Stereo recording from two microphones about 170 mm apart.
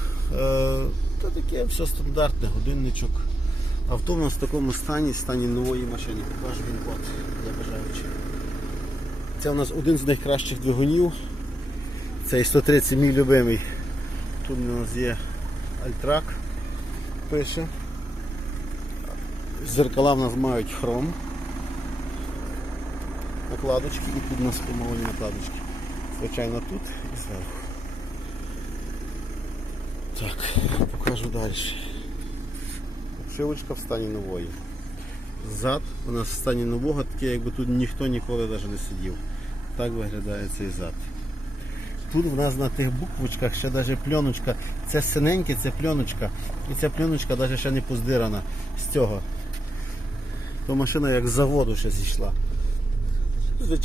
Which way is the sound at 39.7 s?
5° left (ahead or behind).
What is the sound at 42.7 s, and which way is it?
Speech, 15° left (ahead or behind).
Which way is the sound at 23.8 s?
15° left (ahead or behind).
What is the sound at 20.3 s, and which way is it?
Speech, 10° left (ahead or behind).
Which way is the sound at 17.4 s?
25° left (ahead or behind).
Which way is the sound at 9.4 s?
25° left (ahead or behind).